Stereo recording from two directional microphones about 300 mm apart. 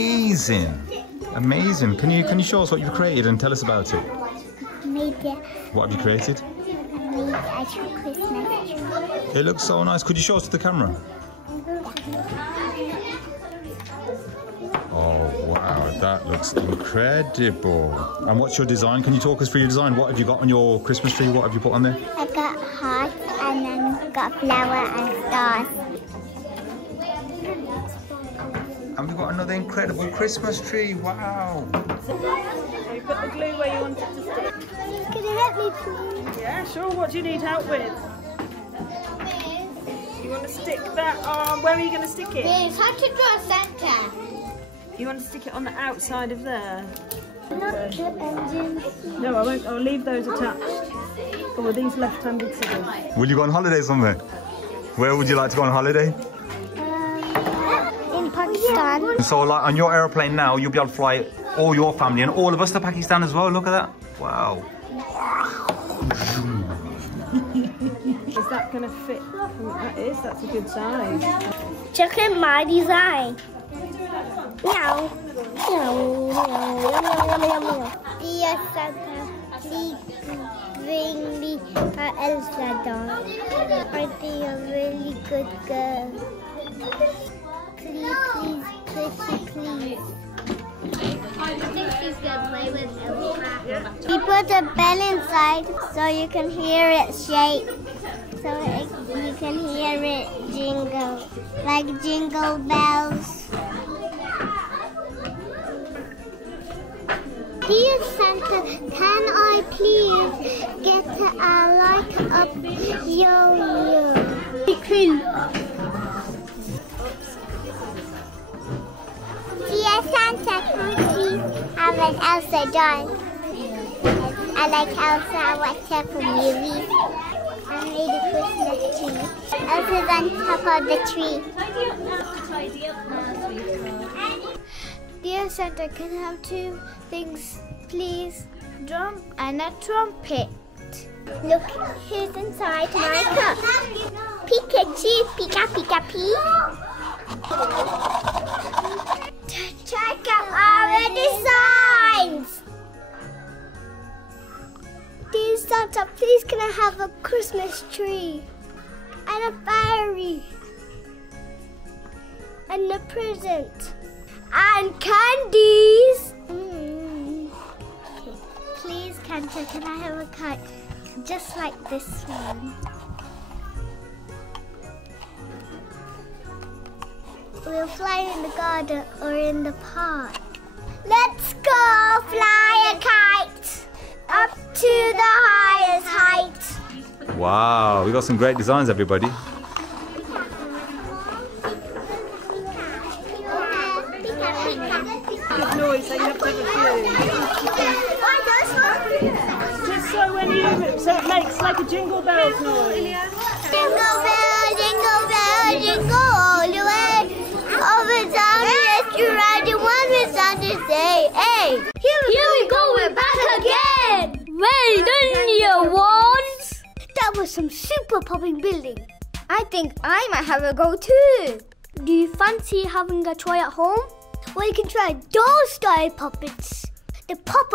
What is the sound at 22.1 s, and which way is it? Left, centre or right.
A child's voice, centre.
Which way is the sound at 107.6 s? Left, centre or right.
Centre.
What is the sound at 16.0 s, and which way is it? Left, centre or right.
Speech, centre.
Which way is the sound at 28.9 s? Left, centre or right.
Centre.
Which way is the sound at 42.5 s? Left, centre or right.
Centre.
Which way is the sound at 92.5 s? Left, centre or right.
Centre.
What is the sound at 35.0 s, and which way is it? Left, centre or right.
Children playing, centre.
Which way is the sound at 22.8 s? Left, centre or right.
Centre.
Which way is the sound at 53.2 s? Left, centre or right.
Centre.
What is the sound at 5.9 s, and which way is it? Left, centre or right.
Speech, left.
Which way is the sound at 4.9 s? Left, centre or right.
Centre.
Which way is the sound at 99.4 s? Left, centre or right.
Centre.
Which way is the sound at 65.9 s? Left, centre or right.
Centre.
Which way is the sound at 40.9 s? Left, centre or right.
Centre.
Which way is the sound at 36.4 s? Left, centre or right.
Centre.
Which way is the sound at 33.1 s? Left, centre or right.
Centre.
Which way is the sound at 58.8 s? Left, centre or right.
Centre.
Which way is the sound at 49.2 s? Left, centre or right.
Centre.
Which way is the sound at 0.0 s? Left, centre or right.
Centre.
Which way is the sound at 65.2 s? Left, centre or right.
Centre.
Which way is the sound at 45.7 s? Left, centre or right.
Centre.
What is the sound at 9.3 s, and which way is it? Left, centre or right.
Speech, centre.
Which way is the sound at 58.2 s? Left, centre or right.
Centre.